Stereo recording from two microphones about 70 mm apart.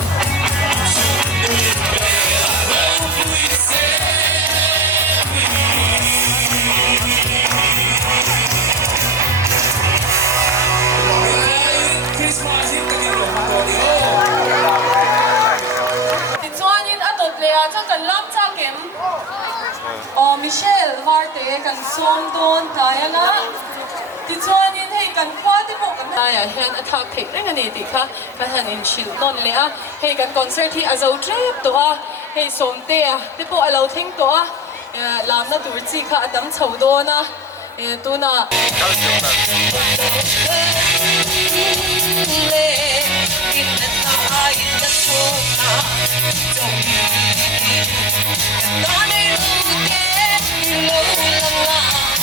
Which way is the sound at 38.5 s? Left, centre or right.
Centre.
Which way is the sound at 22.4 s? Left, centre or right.
Right.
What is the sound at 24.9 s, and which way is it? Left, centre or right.
Speech, right.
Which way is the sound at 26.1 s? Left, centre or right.
Left.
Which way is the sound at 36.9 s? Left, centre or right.
Left.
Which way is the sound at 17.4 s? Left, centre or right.
Right.